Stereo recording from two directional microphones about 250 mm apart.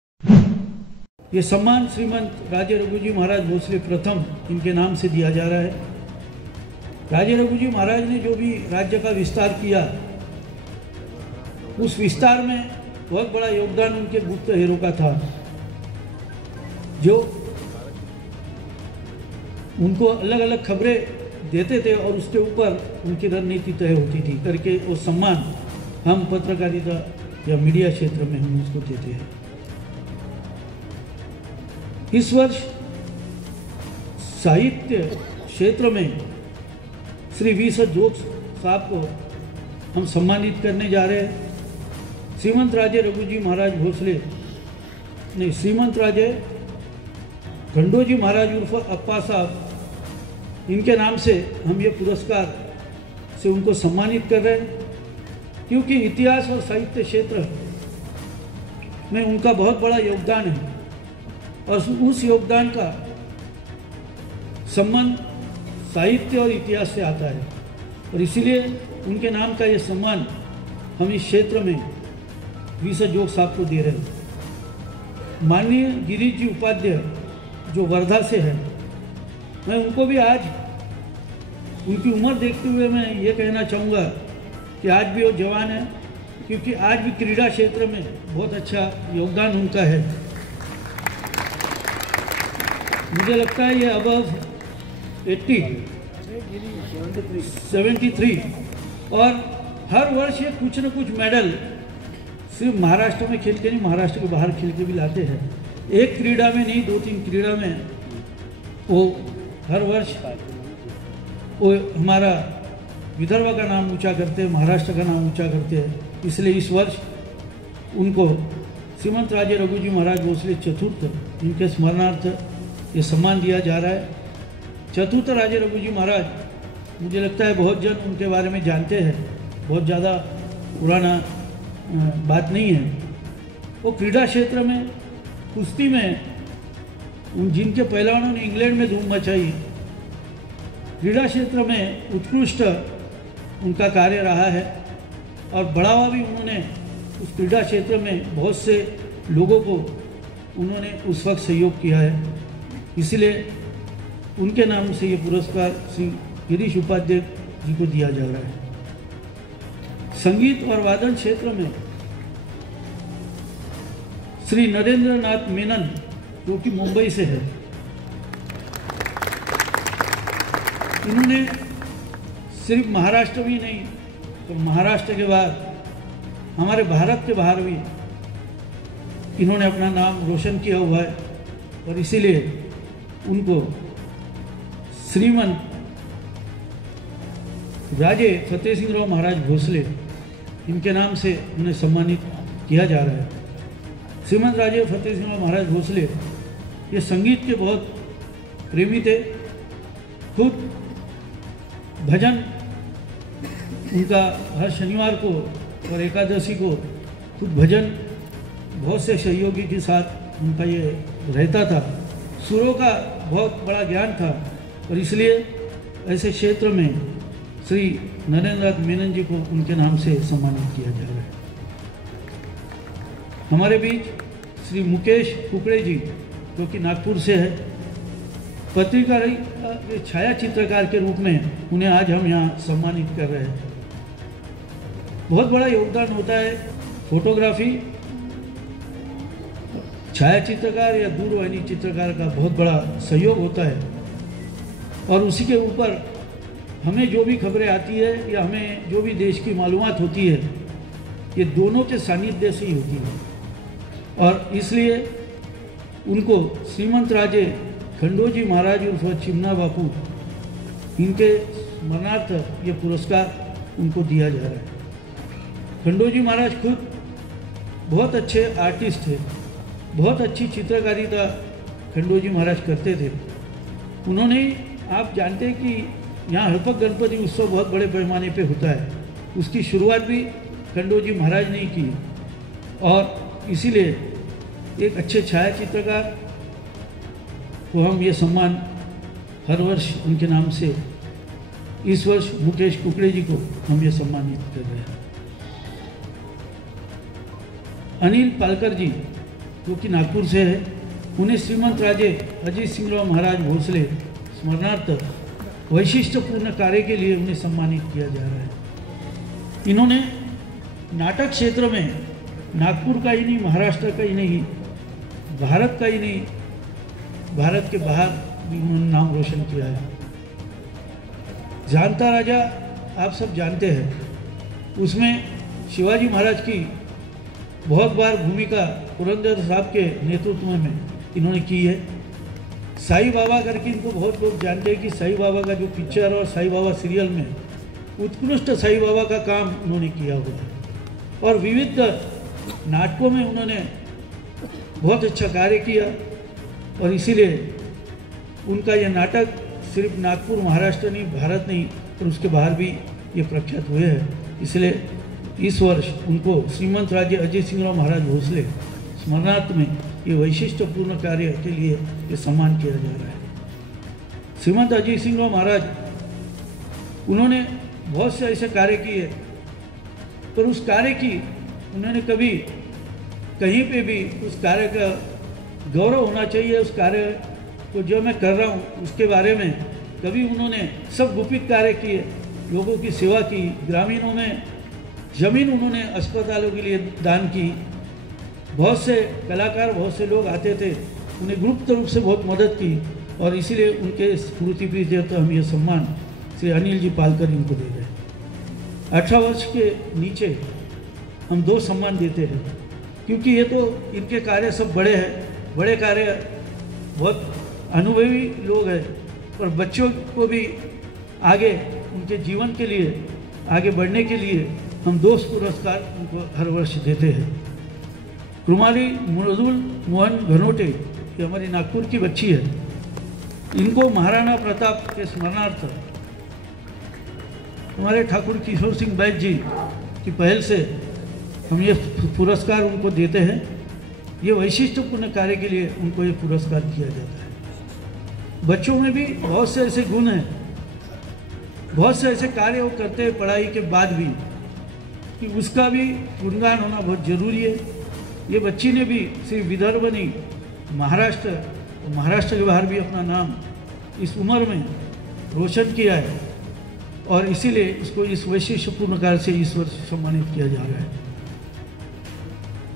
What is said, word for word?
ये सम्मान श्रीमंत राजे रघुजी महाराज भोसले प्रथम इनके नाम से दिया जा रहा है। राजे रघुजी महाराज ने जो भी राज्य का विस्तार किया, उस विस्तार में बहुत बड़ा योगदान उनके गुप्त हेरों का था, जो उनको अलग अलग खबरें देते थे और उसके ऊपर उनकी रणनीति तय होती थी करके वो सम्मान हम पत्रकारिता या मीडिया क्षेत्र में हम उसको देते हैं। इस वर्ष साहित्य क्षेत्र में श्री वी स जोग साहब को हम सम्मानित करने जा रहे हैं। श्रीमंत राजे रघुजी महाराज भोसले नहीं श्रीमंत राजे खंडोजी महाराज उर्फ अप्पा साहब, इनके नाम से हम ये पुरस्कार से उनको सम्मानित कर रहे हैं, क्योंकि इतिहास और साहित्य क्षेत्र में उनका बहुत बड़ा योगदान है और उस योगदान का संबंध साहित्य और इतिहास से आता है और इसीलिए उनके नाम का ये सम्मान हम इस क्षेत्र में वी स जोग साहब को दे रहे हैं। माननीय गिरीश जी उपाध्याय जो वर्धा से है, मैं उनको भी आज उनकी उम्र देखते हुए मैं ये कहना चाहूँगा कि आज भी वो जवान है, क्योंकि आज भी क्रीड़ा क्षेत्र में बहुत अच्छा योगदान उनका है। मुझे लगता है ये अबव एट्टी सेवेंटी थ्री और हर वर्ष ये कुछ न कुछ मेडल सिर्फ महाराष्ट्र में खेल के नहीं, महाराष्ट्र के बाहर खेल के भी लाते हैं। एक क्रीड़ा में नहीं, दो तीन क्रीड़ा में वो हर वर्ष वो हमारा विदर्भ का नाम ऊंचा करते हैं, महाराष्ट्र का नाम ऊंचा करते हैं। इसलिए इस वर्ष उनको श्रीमंत राजे रघुजी महाराज भोसले चतुर्थ इनके स्मरणार्थ ये सम्मान दिया जा रहा है। चतुर्थ राजे रघुजी महाराज, मुझे लगता है बहुत जन उनके बारे में जानते हैं, बहुत ज़्यादा पुराना बात नहीं है। वो क्रीड़ा क्षेत्र में कुश्ती में उन जिनके पहलवानों ने इंग्लैंड में धूम मचाई, क्रीड़ा क्षेत्र में उत्कृष्ट उनका कार्य रहा है और बढ़ावा भी उन्होंने उस क्रीड़ा क्षेत्र में बहुत से लोगों को उन्होंने उस वक्त सहयोग किया है। इसलिए उनके नाम से ये पुरस्कार श्री गिरीश उपाध्याय जी को दिया जा रहा है। संगीत और वादन क्षेत्र में श्री नरेंद्र नाथ मेनन जो कि मुंबई से है, इन्होंने सिर्फ महाराष्ट्र भी नहीं तो महाराष्ट्र के बाद हमारे भारत के बाहर भी इन्होंने अपना नाम रोशन किया हुआ है और इसीलिए उनको श्रीमंत राजे फतेह सिंह राव महाराज भोसले इनके नाम से उन्हें सम्मानित किया जा रहा है। श्रीमंत राजे फतेह सिंह राव महाराज भोसले ये संगीत के बहुत प्रेमी थे, खुद भजन उनका हर शनिवार को और एकादशी को खुद भजन बहुत से सहयोगी के साथ उनका ये रहता था। सुरों का बहुत बड़ा ज्ञान था और इसलिए ऐसे क्षेत्र में श्री नरेंद्र नाथ मेनन जी को उनके नाम से सम्मानित किया जा रहा है। हमारे बीच श्री मुकेश कुकड़े जी जो कि नागपुर से है, पत्रकार छाया चित्रकार के रूप में उन्हें आज हम यहाँ सम्मानित कर रहे हैं। बहुत बड़ा योगदान होता है फोटोग्राफी, छायाचित्रकार या दूरवाहिनी चित्रकार का बहुत बड़ा सहयोग होता है। और उसी के ऊपर हमें जो भी खबरें आती है या हमें जो भी देश की मालूमात होती है, ये दोनों के सानिध्य से ही होती है। और इसलिए उनको श्रीमंत राजे खंडोजी महाराज उर्फ चिमना बापू, इनके स्मरणार्थ ये पुरस्कार उनको दिया जा रहा है। खंडोजी महाराज खुद बहुत अच्छे आर्टिस्ट थे, बहुत अच्छी चित्रकारिता खंडोजी महाराज करते थे। उन्होंने, आप जानते हैं कि यहाँ हड़पक गणपति उत्सव बहुत बड़े पैमाने पे होता है, उसकी शुरुआत भी खंडोजी महाराज ने की। और इसीलिए एक अच्छे छायाचित्रकार को हम ये सम्मान हर वर्ष उनके नाम से, इस वर्ष मुकेश कुकड़े जी को हम ये सम्मानित कर रहे हैं। अनिल पालकर जी जो कि नागपुर से है, उन्हें श्रीमंत राजे अजीत सिंह महाराज भोसले स्मरणार्थ वैशिष्ट्यपूर्ण कार्य के लिए उन्हें सम्मानित किया जा रहा है। इन्होंने नाटक क्षेत्र में नागपुर का ही नहीं, महाराष्ट्र का ही नहीं, भारत का ही नहीं, भारत के बाहर भी उन्होंने नाम रोशन किया है। जानता राजा आप सब जानते हैं, उसमें शिवाजी महाराज की बहुत बार भूमिका पुरंदर साहब के नेतृत्व में इन्होंने की है। साईं बाबा करके इनको बहुत लोग जानते हैं कि साईं बाबा का जो पिक्चर और साईं बाबा सीरियल में उत्कृष्ट साईं बाबा का काम उन्होंने किया हुआ है। और विविध नाटकों में उन्होंने बहुत अच्छा कार्य किया। और इसीलिए उनका यह नाटक सिर्फ नागपुर, महाराष्ट्र नहीं, भारत नहीं, और उसके बाहर भी ये प्रख्यात हुए हैं। इसलिए इस वर्ष उनको श्रीमंत राजे अजीत सिंह महाराज भोसले स्मरणार्थ में ये वैशिष्ट्यपूर्ण कार्य के लिए ये सम्मान किया जा रहा है। श्रीमंत अजीत सिंह महाराज, उन्होंने बहुत से ऐसे कार्य किए, पर उस कार्य की उन्होंने कभी कहीं पे भी उस कार्य का गौरव होना चाहिए, उस कार्य को जो मैं कर रहा हूँ उसके बारे में कभी उन्होंने सब गुपित कार्य किए, लोगों की सेवा की, ग्रामीणों में ज़मीन उन्होंने अस्पतालों के लिए दान की। बहुत से कलाकार, बहुत से लोग आते थे, उन्हें गुप्त रूप से बहुत मदद की। और इसीलिए उनके स्मृति प्रीत्यर्थ हम ये सम्मान श्री अनिल जी पालकर इनको दे रहे हैं। अठारह वर्ष के नीचे हम दो सम्मान देते हैं, क्योंकि ये तो इनके कार्य सब बड़े हैं, बड़े कार्य, बहुत अनुभवी लोग हैं। और बच्चों को भी आगे उनके जीवन के लिए आगे बढ़ने के लिए हम दो पुरस्कार उनको हर वर्ष देते हैं। कुमारी मृदुल मोहन घनोटे, ये हमारी नागपुर की बच्ची है, इनको महाराणा प्रताप के स्मरणार्थ हमारे ठाकुर किशोर सिंह बैद जी की पहल से हम ये पुरस्कार उनको देते हैं। ये वैशिष्ट्यपूर्ण कार्य के लिए उनको ये पुरस्कार दिया जाता है। बच्चों में भी बहुत से ऐसे गुण हैं, बहुत से ऐसे कार्य वो करते हैं पढ़ाई के बाद भी, कि उसका भी गुणगान होना बहुत ज़रूरी है। ये बच्ची ने भी सिर्फ विदर्भ नहीं, महाराष्ट्र, महाराष्ट्र के बाहर भी अपना नाम इस उम्र में रोशन किया है। और इसीलिए इसको इस वैशिष्ट्यपूर्ण कार्य से इस वर्ष सम्मानित किया जा रहा है।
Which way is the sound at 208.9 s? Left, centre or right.
Right.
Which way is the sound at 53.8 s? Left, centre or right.
Right.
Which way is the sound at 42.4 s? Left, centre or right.
Right.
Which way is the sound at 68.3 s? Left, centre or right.
Right.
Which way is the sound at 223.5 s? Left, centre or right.
Right.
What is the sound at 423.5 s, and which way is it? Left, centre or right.
A man's voice, right.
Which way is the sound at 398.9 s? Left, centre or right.
Right.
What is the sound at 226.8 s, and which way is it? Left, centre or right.
A man's voice, right.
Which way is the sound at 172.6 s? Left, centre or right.
Right.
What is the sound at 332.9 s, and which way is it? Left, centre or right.
A man's voice, right.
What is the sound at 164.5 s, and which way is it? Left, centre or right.
A man's voice, right.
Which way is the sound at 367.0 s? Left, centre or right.
Right.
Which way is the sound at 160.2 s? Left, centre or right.
Right.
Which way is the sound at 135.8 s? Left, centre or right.
Right.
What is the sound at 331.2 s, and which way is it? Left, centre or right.
A man's voice, right.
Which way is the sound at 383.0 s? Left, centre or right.
Right.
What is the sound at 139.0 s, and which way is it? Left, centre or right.
A man's voice, right.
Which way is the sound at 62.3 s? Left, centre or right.
Right.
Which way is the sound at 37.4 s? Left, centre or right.
Right.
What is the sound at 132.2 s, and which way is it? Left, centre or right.
A man's voice, right.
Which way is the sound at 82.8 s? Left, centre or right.
Right.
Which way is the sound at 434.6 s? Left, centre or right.
Right.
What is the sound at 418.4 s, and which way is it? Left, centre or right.
Speech, right.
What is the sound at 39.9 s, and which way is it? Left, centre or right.
A man's voice, right.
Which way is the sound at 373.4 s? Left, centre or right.
Right.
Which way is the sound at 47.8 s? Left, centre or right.
Right.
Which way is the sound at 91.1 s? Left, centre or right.
Left.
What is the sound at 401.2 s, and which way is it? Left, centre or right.
A man's voice, right.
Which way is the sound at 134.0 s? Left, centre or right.
Right.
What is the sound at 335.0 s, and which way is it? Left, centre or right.
A man's voice, right.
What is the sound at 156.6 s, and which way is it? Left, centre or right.
A man's voice, right.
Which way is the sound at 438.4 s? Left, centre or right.
Right.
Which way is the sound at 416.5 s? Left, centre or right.
Right.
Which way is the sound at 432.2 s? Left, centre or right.
Right.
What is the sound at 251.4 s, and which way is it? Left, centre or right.
Speech, right.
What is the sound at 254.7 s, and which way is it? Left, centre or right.
A man's voice, right.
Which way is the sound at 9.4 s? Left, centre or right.
Right.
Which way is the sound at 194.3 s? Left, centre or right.
Right.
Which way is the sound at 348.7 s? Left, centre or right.
Right.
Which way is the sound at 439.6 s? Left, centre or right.
Right.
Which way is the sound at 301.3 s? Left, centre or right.
Right.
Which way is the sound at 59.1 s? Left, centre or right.
Right.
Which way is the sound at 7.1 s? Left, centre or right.
Right.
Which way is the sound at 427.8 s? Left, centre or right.
Right.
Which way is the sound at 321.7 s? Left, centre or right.
Right.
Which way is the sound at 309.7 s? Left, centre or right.
Right.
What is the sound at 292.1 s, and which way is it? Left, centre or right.
A man's voice, right.